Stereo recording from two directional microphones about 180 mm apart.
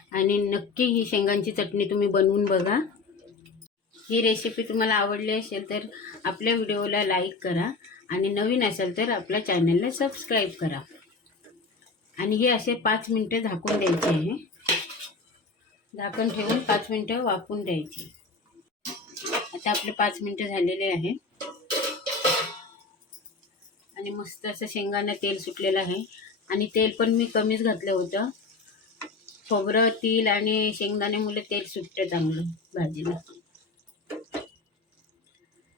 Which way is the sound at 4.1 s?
55° left (ahead or behind).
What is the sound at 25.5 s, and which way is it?
Speech, 55° left (ahead or behind).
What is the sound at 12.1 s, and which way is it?
Speech, 55° left (ahead or behind).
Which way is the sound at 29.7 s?
55° left (ahead or behind).